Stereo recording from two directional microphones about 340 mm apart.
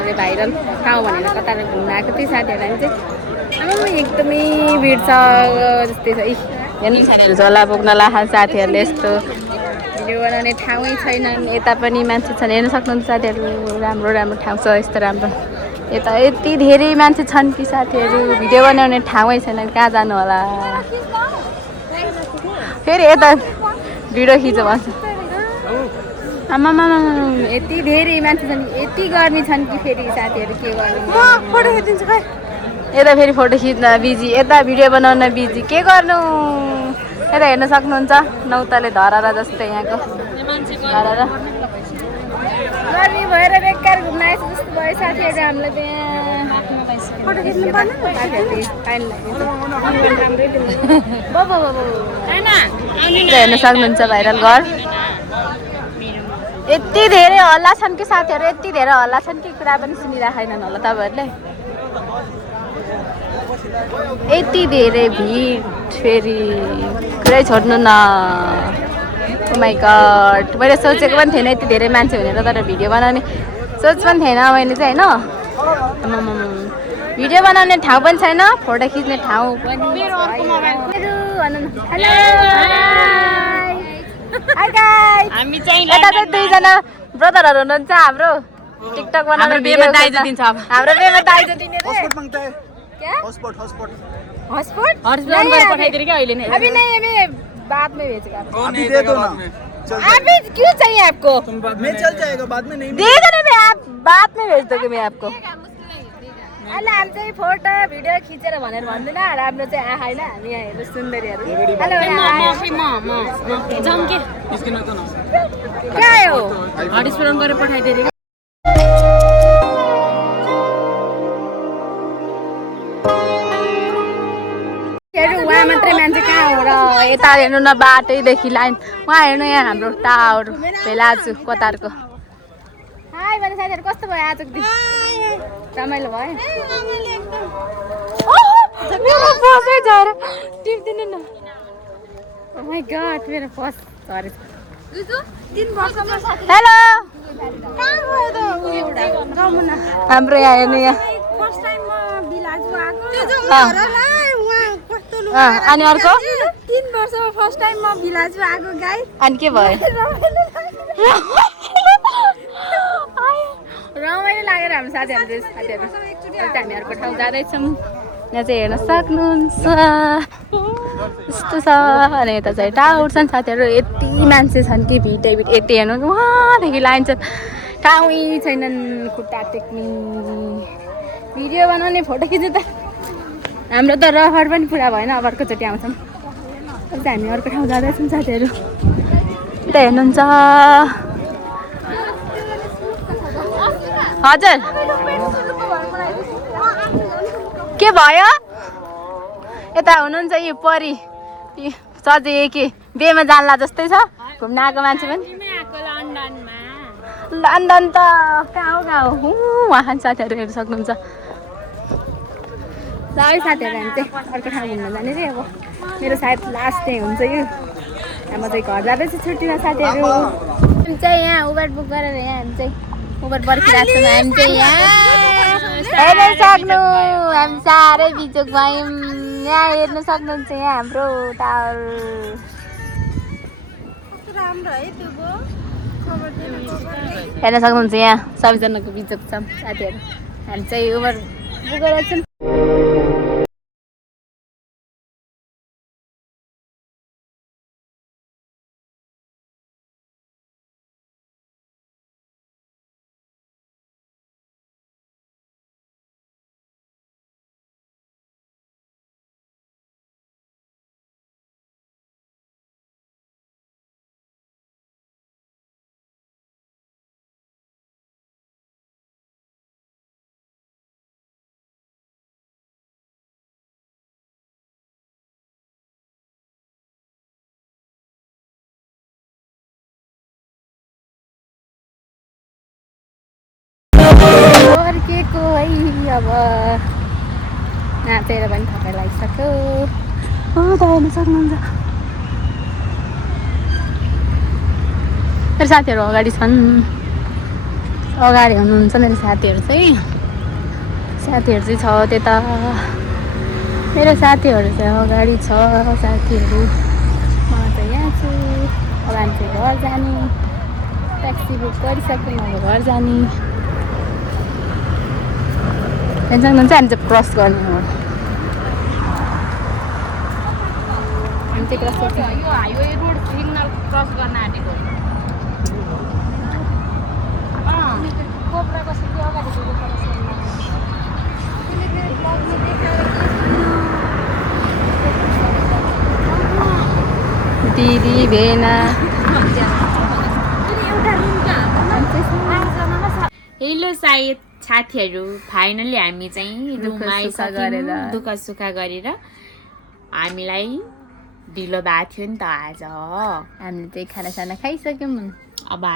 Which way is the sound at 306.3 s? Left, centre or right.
Right.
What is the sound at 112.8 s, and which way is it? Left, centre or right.
Speech, centre.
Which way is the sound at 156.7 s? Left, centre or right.
Centre.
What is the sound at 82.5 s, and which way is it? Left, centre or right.
Speech, centre.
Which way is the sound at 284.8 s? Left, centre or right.
Centre.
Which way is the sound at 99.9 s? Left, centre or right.
Centre.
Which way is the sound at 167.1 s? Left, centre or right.
Centre.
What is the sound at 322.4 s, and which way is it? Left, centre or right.
Speech, right.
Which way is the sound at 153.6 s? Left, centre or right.
Right.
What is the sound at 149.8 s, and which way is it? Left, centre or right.
Chatter, centre.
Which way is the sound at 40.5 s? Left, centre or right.
Centre.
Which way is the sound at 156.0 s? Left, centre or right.
Right.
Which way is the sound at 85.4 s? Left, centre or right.
Centre.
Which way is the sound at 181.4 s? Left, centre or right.
Centre.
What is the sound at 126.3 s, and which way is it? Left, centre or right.
Children playing, centre.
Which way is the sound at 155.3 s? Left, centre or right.
Centre.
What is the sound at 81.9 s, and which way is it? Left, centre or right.
Speech, centre.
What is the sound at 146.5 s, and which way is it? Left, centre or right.
Speech, centre.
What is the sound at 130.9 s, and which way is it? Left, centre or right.
A woman's voice, centre.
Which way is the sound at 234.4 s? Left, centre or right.
Left.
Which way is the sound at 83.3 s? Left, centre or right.
Centre.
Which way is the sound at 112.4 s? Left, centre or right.
Right.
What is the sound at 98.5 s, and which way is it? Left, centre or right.
Speech, centre.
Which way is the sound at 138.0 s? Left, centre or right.
Centre.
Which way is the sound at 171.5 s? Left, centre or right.
Centre.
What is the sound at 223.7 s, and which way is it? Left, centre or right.
Speech, centre.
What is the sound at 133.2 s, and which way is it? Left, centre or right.
Speech, centre.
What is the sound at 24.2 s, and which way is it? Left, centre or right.
A woman's voice, centre.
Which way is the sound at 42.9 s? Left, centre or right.
Centre.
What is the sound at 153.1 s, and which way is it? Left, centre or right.
A woman's voice, right.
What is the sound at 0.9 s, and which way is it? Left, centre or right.
Speech, centre.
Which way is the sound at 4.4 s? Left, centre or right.
Centre.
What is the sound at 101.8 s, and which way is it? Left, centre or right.
A woman's voice, centre.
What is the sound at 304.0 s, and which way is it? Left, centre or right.
A woman's voice, centre.